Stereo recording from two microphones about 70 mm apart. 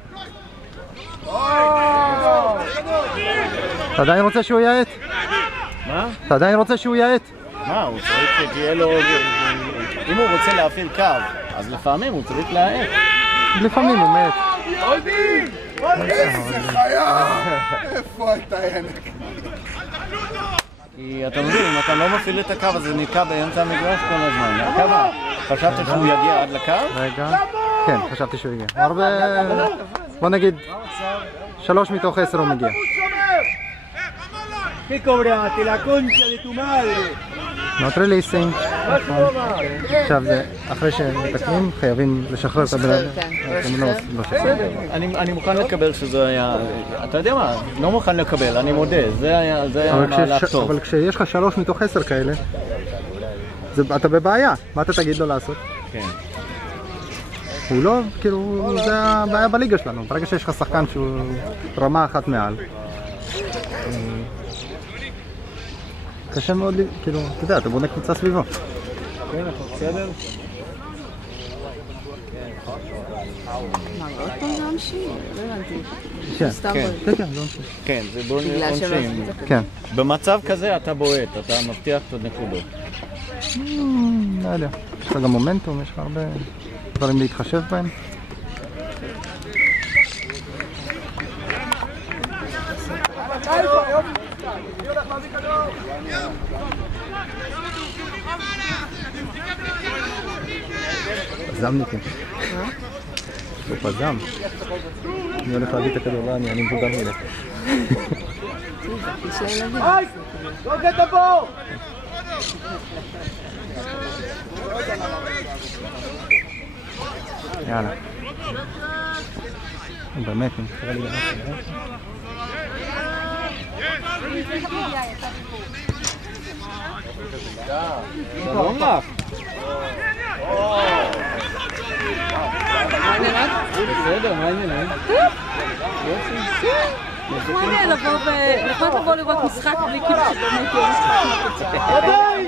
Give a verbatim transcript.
אתה עדיין רוצה שהוא יעט? מה? אתה עדיין רוצה שהוא יעט? מה, הוא צריך שתהיה לו... אם הוא רוצה להפעיל קו, אז לפעמים הוא צריך להעט. לפעמים הוא מת. עודי! עודי! איזה חיה! איפה אתה ינק? כי אתה מבין, אם אתה לא מפעיל את הקו, אז זה נקע באמצע המגרש כל הזמן. כמה? חשבת שהוא יגיע עד לקו? רגע. כן, חשבתי שהוא יגיע. הרבה... בוא נגיד, שלוש מתוך עשר הוא מגיע. Not releasing. עכשיו זה, אחרי שמתקנים, חייבים לשחרר את הבן אדם. אני מוכן לקבל שזה היה... אתה יודע מה? לא מוכן לקבל, אני מודה. זה היה מהלך טוב. אבל כשיש לך שלוש מתוך עשר כאלה, אתה בבעיה. מה אתה תגיד לו לעשות? כן. הוא לא, כאילו, זה הבעיה בליגה שלנו. ברגע שיש לך שחקן שהוא רמה אחת מעל. קשה מאוד, כאילו, אתה יודע, אתה בונה קבוצה סביבו. כן, אתה בסדר? מה, עוד פעם זה עונשי? לא הבנתי. כן, כן, זה עונשי. כן, זה עונשי. כן. במצב כזה אתה בועט, אתה מבטיח את הנקודות. לא יודע. יש לך גם מומנטום, יש לך הרבה דברים להתחשב בהם. פזמניקים. מה? הוא פזם. אני הולך להביא את הכדור, לא, אני מבוגר מלך. יש לילדים. היי! לא גט הבור! יאללה. באמת, אני חושב לי גם שלום לך! בסדר, מה העניינים? נחמד לבוא לראות משחק בלי כאילו שבאמת יהיה משחק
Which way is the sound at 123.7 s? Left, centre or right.
Centre.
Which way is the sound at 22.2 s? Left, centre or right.
Right.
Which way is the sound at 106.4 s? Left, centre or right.
Centre.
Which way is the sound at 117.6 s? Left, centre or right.
Centre.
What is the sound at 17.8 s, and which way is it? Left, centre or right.
Speech, right.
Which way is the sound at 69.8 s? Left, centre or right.
Right.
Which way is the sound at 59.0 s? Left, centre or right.
Centre.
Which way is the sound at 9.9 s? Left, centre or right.
Centre.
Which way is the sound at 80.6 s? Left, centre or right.
Right.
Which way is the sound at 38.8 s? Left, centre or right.
Centre.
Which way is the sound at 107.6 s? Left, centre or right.
Left.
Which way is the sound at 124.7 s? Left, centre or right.
Centre.